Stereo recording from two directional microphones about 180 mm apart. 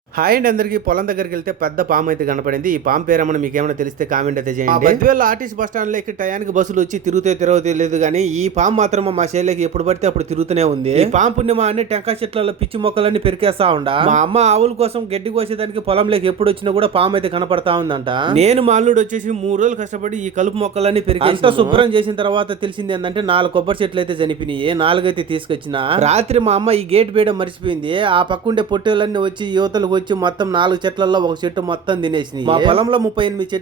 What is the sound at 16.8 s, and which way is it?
Speech, 30° right (ahead or behind).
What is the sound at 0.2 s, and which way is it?
Speech, 55° right (ahead or behind).